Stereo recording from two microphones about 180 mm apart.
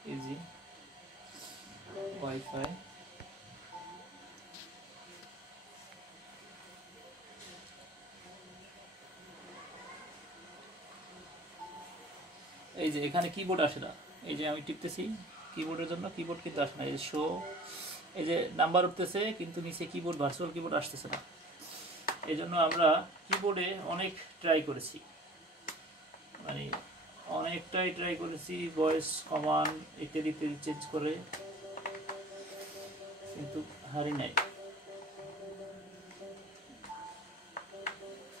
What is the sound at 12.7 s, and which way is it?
Speech, 30° right (ahead or behind).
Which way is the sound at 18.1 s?
35° right (ahead or behind).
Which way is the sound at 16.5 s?
35° right (ahead or behind).